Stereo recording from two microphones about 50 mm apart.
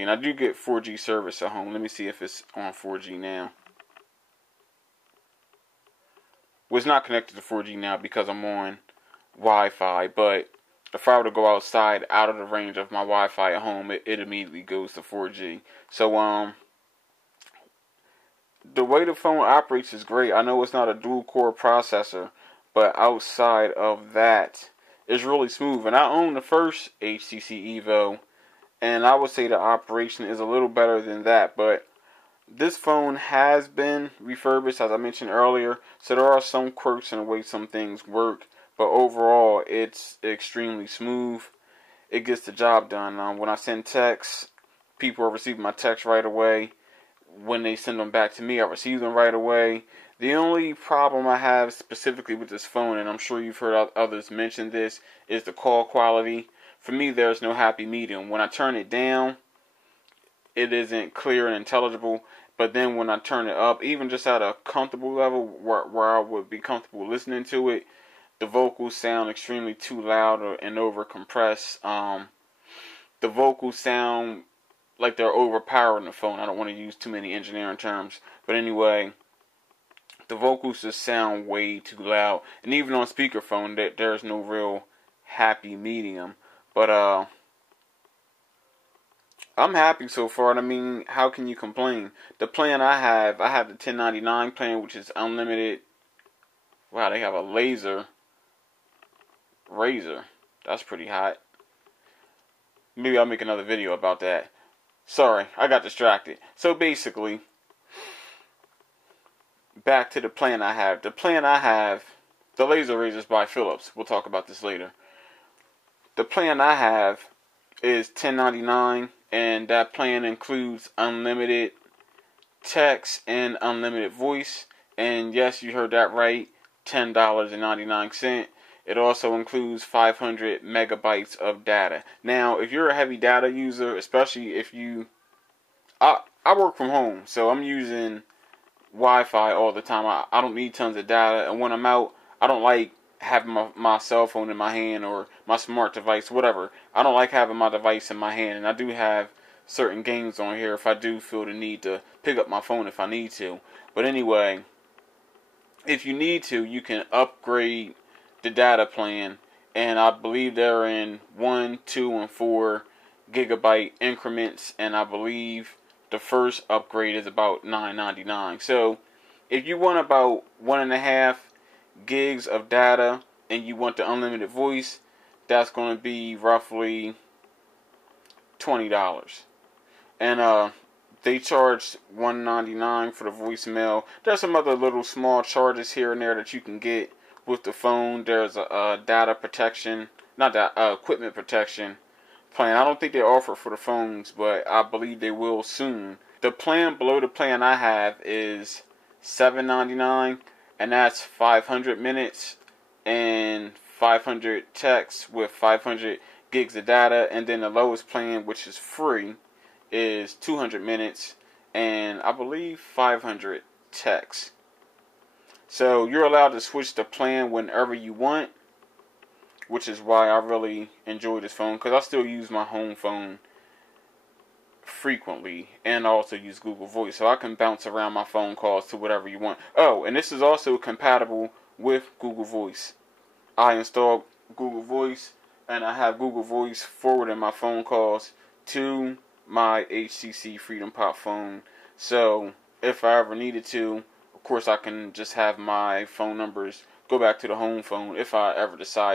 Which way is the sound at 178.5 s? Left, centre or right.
Centre.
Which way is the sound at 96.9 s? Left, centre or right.
Centre.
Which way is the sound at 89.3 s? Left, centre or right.
Right.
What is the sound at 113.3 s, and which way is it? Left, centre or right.
Speech, centre.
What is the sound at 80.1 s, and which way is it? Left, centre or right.
Speech, right.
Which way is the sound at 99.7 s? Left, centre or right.
Centre.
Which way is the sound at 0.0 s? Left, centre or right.
Centre.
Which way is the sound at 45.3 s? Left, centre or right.
Right.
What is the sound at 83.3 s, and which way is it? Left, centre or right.
Speech, right.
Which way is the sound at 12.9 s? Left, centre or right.
Right.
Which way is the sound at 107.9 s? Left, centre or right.
Right.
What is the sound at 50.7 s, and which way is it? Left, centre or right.
Speech, right.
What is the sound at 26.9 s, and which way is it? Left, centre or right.
Speech, right.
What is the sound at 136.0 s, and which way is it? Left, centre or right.
Speech, centre.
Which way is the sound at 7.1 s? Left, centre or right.
Centre.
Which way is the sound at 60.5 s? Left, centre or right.
Right.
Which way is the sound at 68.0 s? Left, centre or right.
Centre.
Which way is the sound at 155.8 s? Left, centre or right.
Centre.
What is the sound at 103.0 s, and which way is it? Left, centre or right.
Speech, centre.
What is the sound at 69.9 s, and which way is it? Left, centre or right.
Speech, centre.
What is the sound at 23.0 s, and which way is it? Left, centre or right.
Speech, right.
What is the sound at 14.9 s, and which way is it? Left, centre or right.
Speech, right.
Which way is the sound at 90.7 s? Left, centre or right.
Right.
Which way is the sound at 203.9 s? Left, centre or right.
Centre.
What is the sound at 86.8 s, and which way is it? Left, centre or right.
Speech, right.